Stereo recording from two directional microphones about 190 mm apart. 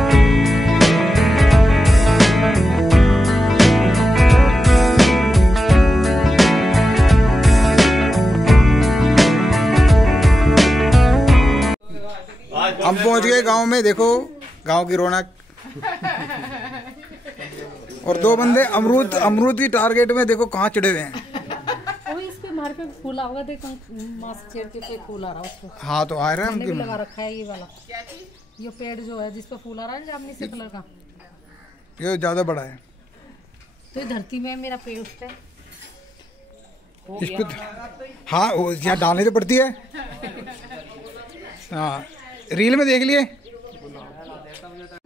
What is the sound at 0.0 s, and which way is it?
Music, centre (ahead or behind).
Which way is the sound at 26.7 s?
15° left (ahead or behind).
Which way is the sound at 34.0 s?
20° left (ahead or behind).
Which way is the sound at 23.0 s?
30° left (ahead or behind).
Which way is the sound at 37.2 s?
5° left (ahead or behind).